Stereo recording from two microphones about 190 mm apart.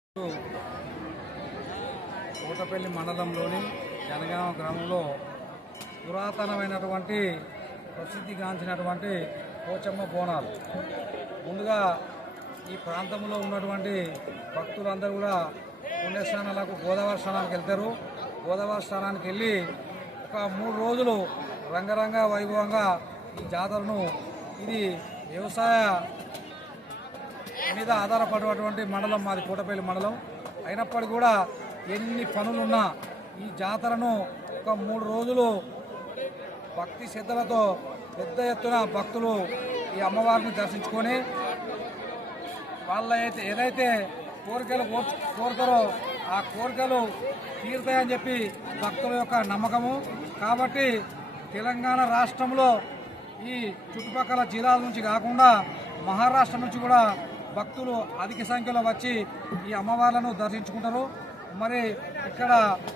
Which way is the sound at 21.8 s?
Centre (ahead or behind).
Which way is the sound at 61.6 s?
Centre (ahead or behind).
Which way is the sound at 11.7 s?
Centre (ahead or behind).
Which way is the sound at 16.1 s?
Centre (ahead or behind).